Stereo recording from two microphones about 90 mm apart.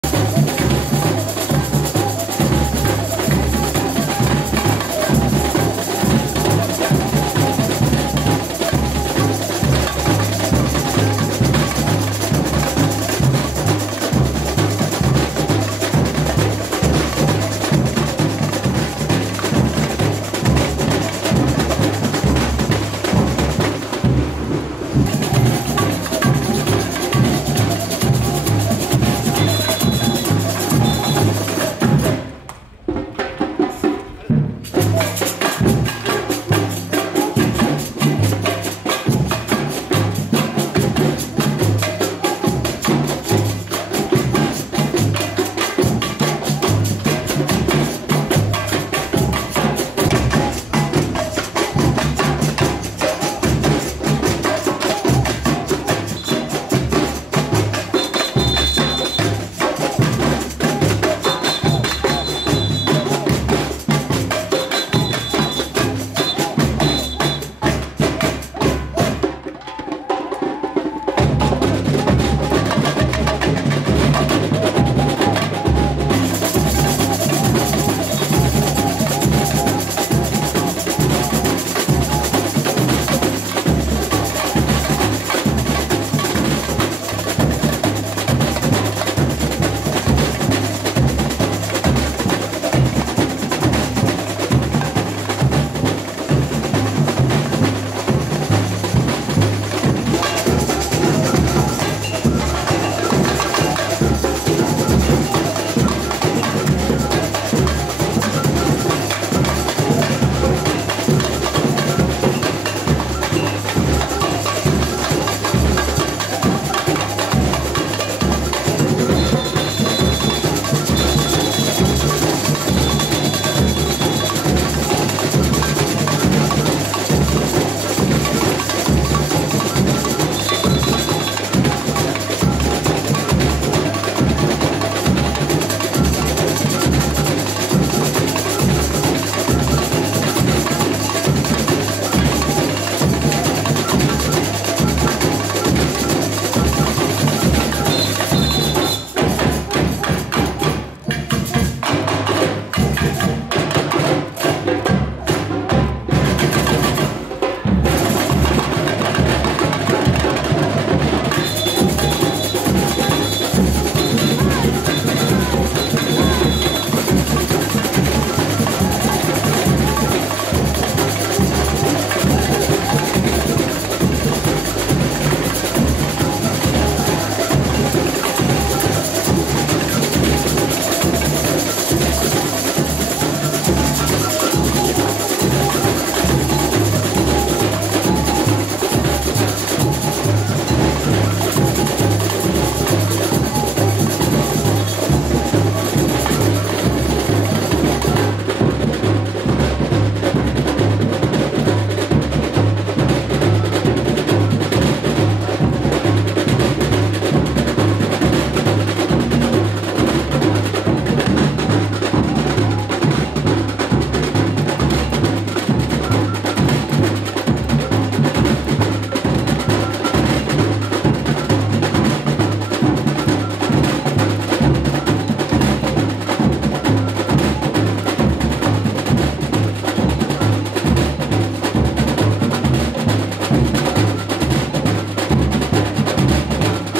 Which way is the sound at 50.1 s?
10° right (ahead or behind).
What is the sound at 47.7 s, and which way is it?
Music, 20° right (ahead or behind).